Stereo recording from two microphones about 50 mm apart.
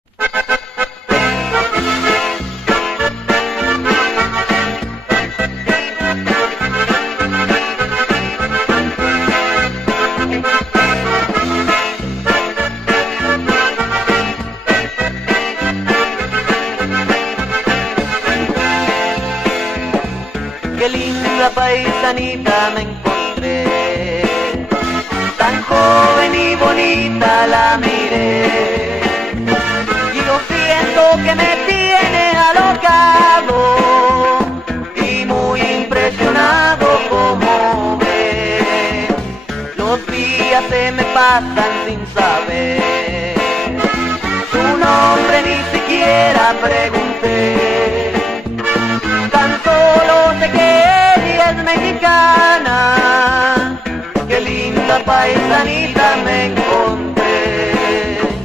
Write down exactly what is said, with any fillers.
Qué linda paisanita me encontré, tan joven y bonita la miré, y yo siento que me tiene alocado y muy impresionado como ve. Los días se me pasan sin saber su nombre, ni siquiera pregunté. Tan solo sé que ella es mexicana, qué linda paisanita me encontré.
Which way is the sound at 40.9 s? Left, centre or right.
Centre.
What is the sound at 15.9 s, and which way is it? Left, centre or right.
Music, centre.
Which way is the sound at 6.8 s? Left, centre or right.
Centre.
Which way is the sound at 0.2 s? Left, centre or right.
Right.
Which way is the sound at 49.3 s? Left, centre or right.
Centre.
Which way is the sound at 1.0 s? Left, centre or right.
Centre.